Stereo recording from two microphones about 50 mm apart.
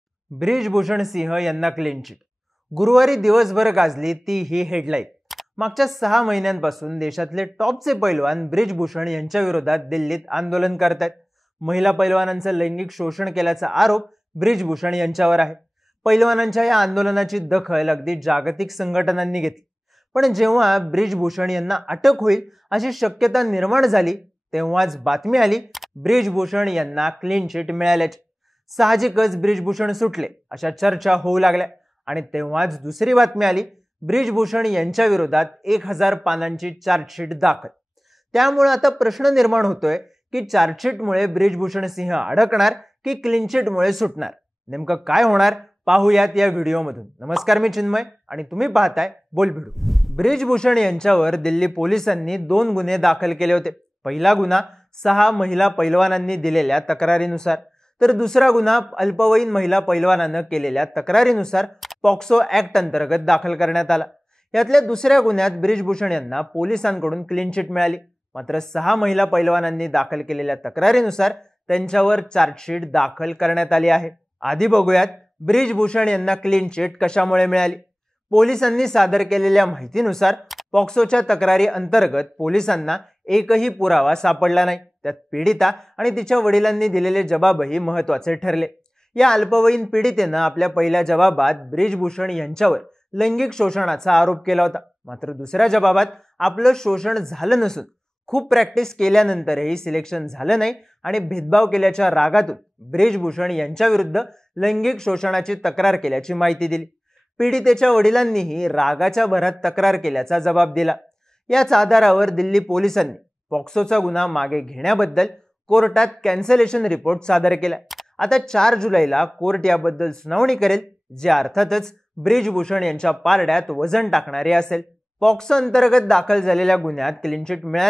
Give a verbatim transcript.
ब्रिजभूषण सिंह यांना clean chit. गुरुवारी दिवसभर गाजली ती ही हेडलाईन. मागच्या सहा महिन्यांपासून देशातले टॉपचे पैलवान ब्रिजभूषण यांच्या विरोधात दिल्लीत आंदोलन करतायत. महिला पैलवानांचं लैंगिक शोषण केल्याचा आरोप ब्रिजभूषण यांच्यावर आहे. पैलवानांच्या या आंदोलनाची दखल अगदी जागतिक संघटनांनी घेतली. पण जेव्हा ब्रिजभूषण यांना अटक होईल अशी शक्यता निर्माण झाली तेव्हाच बातमी आली ब्रिजभूषण यांना क्लीन चिट मिळाल्याची. साहजिकच ब्रिजभूषण सुटले अशा चर्चा होऊ लागल्या आणि तेव्हाच दुसरी बातमी आली ब्रिजभूषण यांच्या विरोधात एक हजार पानांची चार्जशीट दाखल. त्यामुळे आता प्रश्न निर्माण होतोय की चार्जशीटमुळे ब्रिजभूषण सिंह अडकणार की क्लीन चिटमुळे सुटणार. नेमकं काय होणार पाहूयात या व्हिडिओमधून. नमस्कार, मी चिन्मय आणि तुम्ही पाहताय बोलबिडू. ब्रिजभूषण यांच्यावर दिल्ली पोलिसांनी दोन गुन्हे दाखल केले होते. पहिला गुन्हा सहा महिला पैलवानांनी दिलेल्या तक्रारीनुसार, तर दुसरा गुन्हा अल्पवयीन महिला पैलवानानं केलेल्या तक्रारीनुसार पॉक्सो ऍक्ट अंतर्गत दाखल करण्यात आला. यातल्या दुसऱ्या गुन्ह्यात ब्रिजभूषण यांना पोलिसांकडून क्लीन चिट मिळाली. मात्र सहा महिला पैलवानांनी दाखल केलेल्या तक्रारीनुसार त्यांच्यावर चार्जशीट दाखल करण्यात आली आहे. आधी बघूयात ब्रिजभूषण यांना क्लीन चिट कशामुळे मिळाली. पोलिसांनी सादर केलेल्या माहितीनुसार पॉक्सोच्या तक्रारी अंतर्गत पोलिसांना एकही पुरावा सापडला नाही. त्यात पीडिता आणि तिच्या वडिलांनी दिलेले जबाबही महत्त्वाचे ठरले. या अल्पवयीन पीडितेनं आपल्या पहिल्या जबाबात ब्रिजभूषण यांच्यावर लैंगिक शोषणाचा आरोप केला होता. मात्र दुसऱ्या जबाबात आपलं शोषण झालं नसून खूप प्रॅक्टिस केल्यानंतरही सिलेक्शन झालं नाही आणि भेदभाव केल्याच्या रागातून ब्रिजभूषण यांच्या विरुद्ध लैंगिक शोषणाची तक्रार केल्याची माहिती दिली. पीडितेच्या वडिलांनीही रागाच्या भरात तक्रार केल्याचा जबाब दिला. याच आधारावर दिल्ली पोलिसांनी पॉक्सोचा गुन्हा मागे घेण्याबद्दल कोर्टात कॅन्सलेशन रिपोर्ट सादर केला. आता चार जुलैला कोर्ट याबद्दल सुनावणी करेल, जे अर्थातच ब्रिजभूषण यांच्या पारड्यात वजन टाकणारे असेल. पॉक्सो अंतर्गत दाखल झालेल्या गुन्ह्यात क्लीन चिट मिळाली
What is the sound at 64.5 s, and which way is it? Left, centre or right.
A man's voice, centre.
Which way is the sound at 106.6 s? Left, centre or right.
Centre.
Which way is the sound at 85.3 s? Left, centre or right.
Centre.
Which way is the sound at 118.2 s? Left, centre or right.
Centre.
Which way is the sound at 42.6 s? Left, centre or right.
Centre.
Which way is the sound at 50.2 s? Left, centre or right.
Centre.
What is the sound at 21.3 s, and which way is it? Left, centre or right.
A man's voice, centre.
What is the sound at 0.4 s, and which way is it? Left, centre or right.
A man's voice, centre.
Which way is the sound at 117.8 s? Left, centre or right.
Centre.